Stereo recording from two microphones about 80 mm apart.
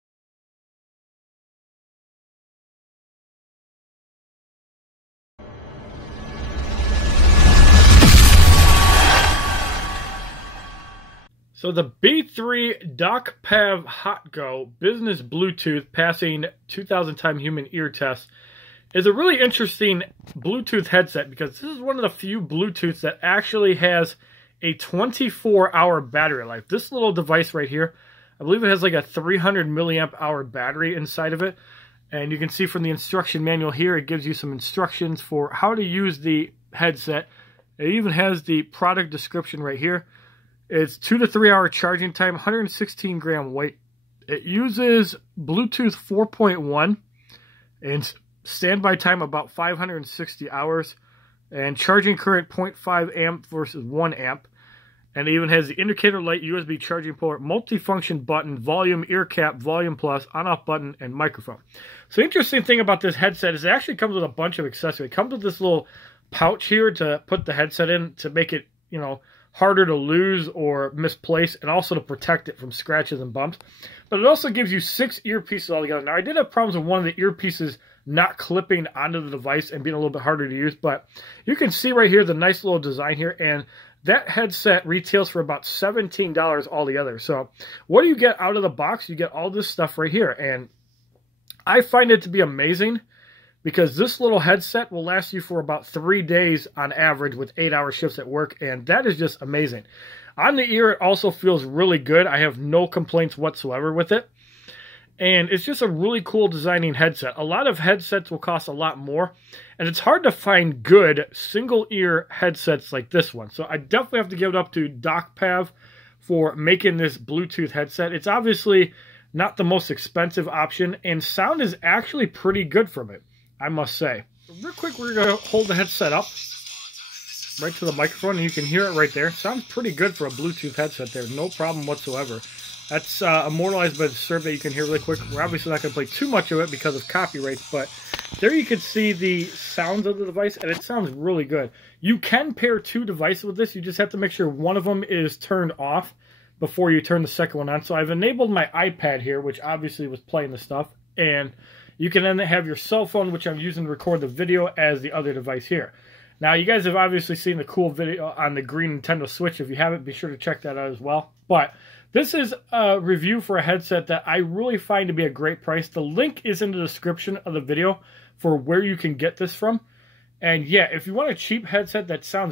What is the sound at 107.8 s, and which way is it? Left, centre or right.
Speech, left.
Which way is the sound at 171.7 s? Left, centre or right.
Left.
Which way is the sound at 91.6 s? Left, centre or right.
Left.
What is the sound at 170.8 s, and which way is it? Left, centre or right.
Speech, left.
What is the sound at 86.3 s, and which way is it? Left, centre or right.
Speech, left.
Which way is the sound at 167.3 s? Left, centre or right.
Left.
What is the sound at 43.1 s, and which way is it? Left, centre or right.
Speech, left.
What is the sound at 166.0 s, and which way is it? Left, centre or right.
Speech, left.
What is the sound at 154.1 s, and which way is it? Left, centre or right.
Speech, left.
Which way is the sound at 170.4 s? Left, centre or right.
Left.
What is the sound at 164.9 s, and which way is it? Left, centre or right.
Speech, left.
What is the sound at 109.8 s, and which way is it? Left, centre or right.
Speech, left.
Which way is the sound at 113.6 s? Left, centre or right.
Centre.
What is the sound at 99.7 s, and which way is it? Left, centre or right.
Speech, left.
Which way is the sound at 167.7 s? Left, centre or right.
Left.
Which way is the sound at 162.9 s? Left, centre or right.
Left.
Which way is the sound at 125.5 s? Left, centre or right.
Left.